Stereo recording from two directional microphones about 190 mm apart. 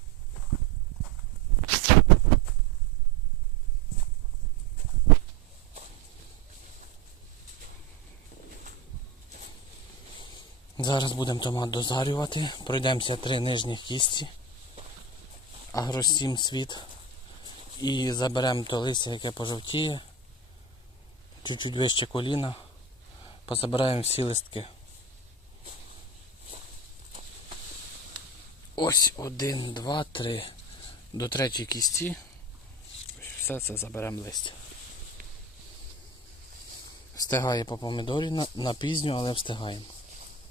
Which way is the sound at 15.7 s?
20° left (ahead or behind).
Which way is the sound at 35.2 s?
45° right (ahead or behind).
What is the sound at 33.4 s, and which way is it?
Speech, 10° left (ahead or behind).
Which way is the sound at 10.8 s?
25° left (ahead or behind).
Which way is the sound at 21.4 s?
25° left (ahead or behind).